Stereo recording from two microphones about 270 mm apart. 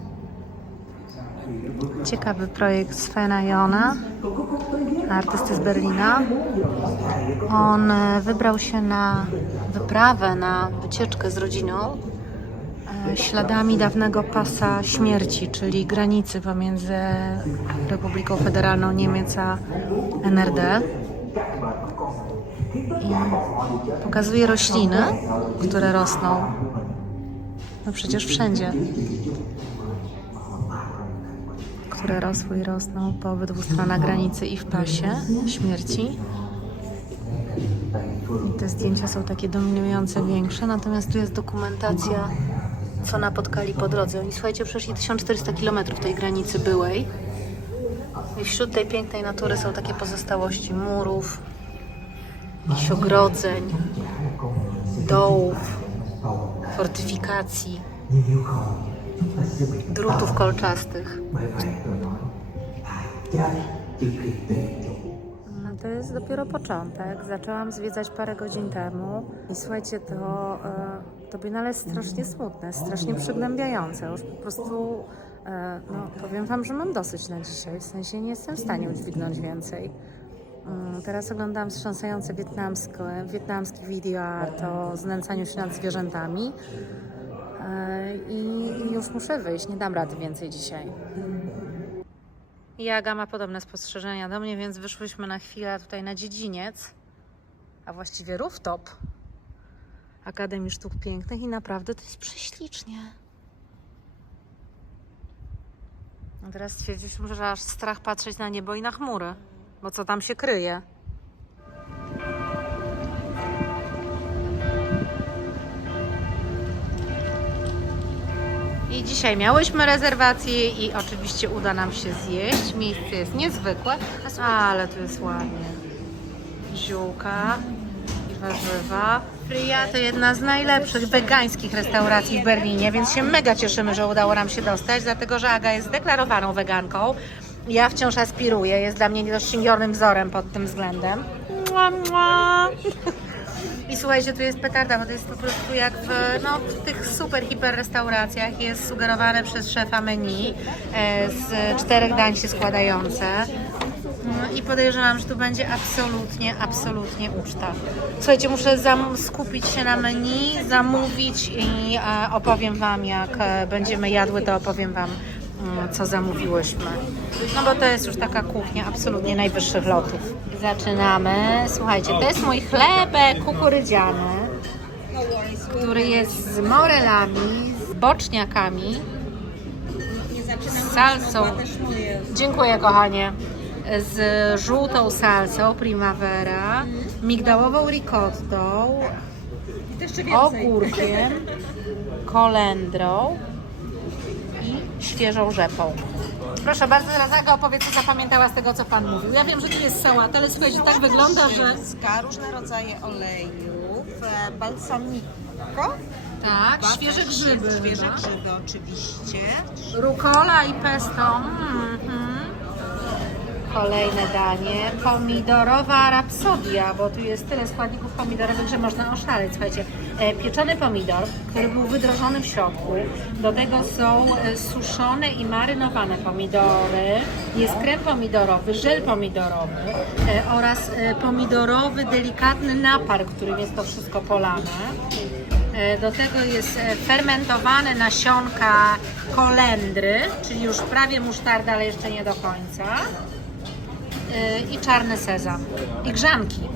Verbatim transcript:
Ciekawy projekt Svena Jona, artysty z Berlina. On wybrał się na wyprawę, na wycieczkę z rodziną śladami dawnego pasa śmierci, czyli granicy pomiędzy Republiką Federalną Niemiec a N R D. I pokazuje rośliny, które rosną no przecież wszędzie, które rosły i rosną po obydwu stronach granicy i w pasie śmierci. I te zdjęcia są takie dominujące, większe, natomiast tu jest dokumentacja, co napotkali po drodze. Oni, słuchajcie, przeszli tysiąc czterysta kilometrów tej granicy byłej i wśród tej pięknej natury są takie pozostałości murów, jakichś ogrodzeń, dołów, fortyfikacji, drutów kolczastych. No to jest dopiero początek. Zaczęłam zwiedzać parę godzin temu i słuchajcie, to, to Biennale jest strasznie smutne, strasznie przygnębiające. Już po prostu, no, powiem wam, że mam dosyć na dzisiaj, w sensie nie jestem w stanie udźwignąć więcej. Teraz oglądam wstrząsający wietnamski video art o znęcaniu się nad zwierzętami i już muszę wyjść, nie dam rady więcej dzisiaj. Jaga ma podobne spostrzeżenia do mnie, więc wyszłyśmy na chwilę tutaj na dziedziniec, a właściwie rooftop Akademii Sztuk Pięknych i naprawdę to jest prześlicznie. A teraz stwierdziliśmy, że aż strach patrzeć na niebo i na chmury, bo co tam się kryje? I dzisiaj miałyśmy rezerwację i oczywiście uda nam się zjeść. Miejsce jest niezwykłe, ale tu jest ładnie. Ziółka i warzywa. Fria to jedna z najlepszych wegańskich restauracji w Berlinie, więc się mega cieszymy, że udało nam się dostać, dlatego że Aga jest zdeklarowaną weganką. Ja wciąż aspiruję, jest dla mnie niedościgniorym wzorem pod tym względem. Mua, mua. I słuchajcie, tu jest petarda, bo to jest po prostu jak w, no, w tych super, hiper restauracjach jest sugerowane przez szefa menu e, z czterech dań się składające. No, i podejrzewam, że tu będzie absolutnie, absolutnie uczta. Słuchajcie, muszę skupić się na menu, zamówić i e, opowiem wam, jak e, będziemy jadły, to opowiem wam, co zamówiłyśmy. No bo to jest już taka kuchnia absolutnie najwyższych lotów. Zaczynamy. Słuchajcie, to jest mój chlebek kukurydziany, który jest z morelami, z boczniakami, z salsą. Dziękuję, kochanie. Z żółtą salsą primavera, migdałową ricottą, ogórkiem, kolendrą i świeżą rzepą. Proszę bardzo, teraz Aga opowie, co zapamiętała z tego, co Pan mówił. Ja wiem, że tu jest sałata, ale słuchajcie, tak wygląda, że... Różne rodzaje olejów, balsamico. Tak, świeże grzyby. Świeże grzyby oczywiście. Rucola i pesto. Mm-hmm. Kolejne danie. Pomidorowa rapsodia, bo tu jest tyle składników pomidorowych, że można oszaleć. Słuchajcie, pieczony pomidor, który był wydrożony w środku. Do tego są suszone i marynowane pomidory. Jest krem pomidorowy, żel pomidorowy oraz pomidorowy, delikatny napar, którym jest to wszystko polane. Do tego jest fermentowane nasionka kolendry, czyli już prawie musztarda, ale jeszcze nie do końca. I czarny sezam. I grzanki.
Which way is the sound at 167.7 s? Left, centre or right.
Centre.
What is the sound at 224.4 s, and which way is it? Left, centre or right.
A woman's voice, centre.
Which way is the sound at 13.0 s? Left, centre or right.
Centre.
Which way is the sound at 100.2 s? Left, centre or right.
Centre.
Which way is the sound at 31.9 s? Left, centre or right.
Centre.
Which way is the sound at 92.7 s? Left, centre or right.
Centre.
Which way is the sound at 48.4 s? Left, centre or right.
Centre.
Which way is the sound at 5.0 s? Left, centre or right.
Centre.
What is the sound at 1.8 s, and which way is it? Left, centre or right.
A woman's voice, centre.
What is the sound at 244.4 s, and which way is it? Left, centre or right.
A woman's voice, centre.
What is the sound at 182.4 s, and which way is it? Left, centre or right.
A woman's voice, centre.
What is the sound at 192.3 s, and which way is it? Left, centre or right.
A woman's voice, centre.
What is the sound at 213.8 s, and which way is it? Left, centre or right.
Speech, centre.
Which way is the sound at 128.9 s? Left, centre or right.
Centre.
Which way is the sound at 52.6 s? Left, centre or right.
Centre.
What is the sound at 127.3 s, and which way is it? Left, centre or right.
Speech, centre.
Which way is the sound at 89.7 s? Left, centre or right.
Centre.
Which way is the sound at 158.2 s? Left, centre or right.
Centre.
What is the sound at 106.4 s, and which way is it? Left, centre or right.
Speech, centre.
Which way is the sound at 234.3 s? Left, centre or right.
Centre.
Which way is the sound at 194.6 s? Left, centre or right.
Centre.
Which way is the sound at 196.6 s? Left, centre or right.
Centre.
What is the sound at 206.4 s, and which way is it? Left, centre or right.
A woman's voice, right.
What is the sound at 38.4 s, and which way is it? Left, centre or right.
A woman's voice, centre.